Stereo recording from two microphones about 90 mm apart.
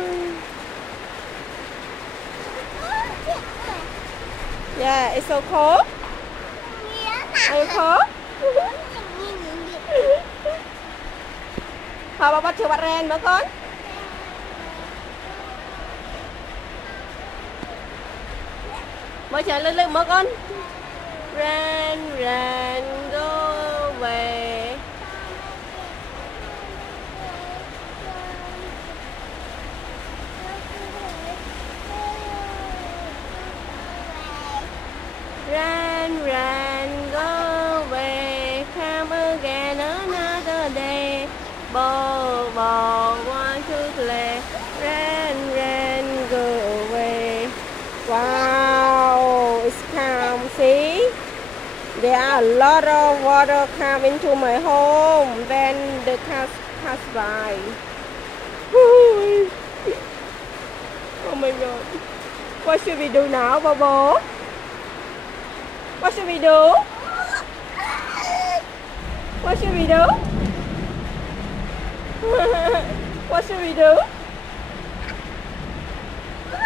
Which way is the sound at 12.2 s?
10° right (ahead or behind).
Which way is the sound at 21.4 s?
20° right (ahead or behind).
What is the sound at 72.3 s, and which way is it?
Speech, 15° right (ahead or behind).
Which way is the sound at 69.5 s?
25° right (ahead or behind).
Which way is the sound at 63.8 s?
15° right (ahead or behind).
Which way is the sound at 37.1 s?
10° right (ahead or behind).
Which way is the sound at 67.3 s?
10° left (ahead or behind).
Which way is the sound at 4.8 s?
15° right (ahead or behind).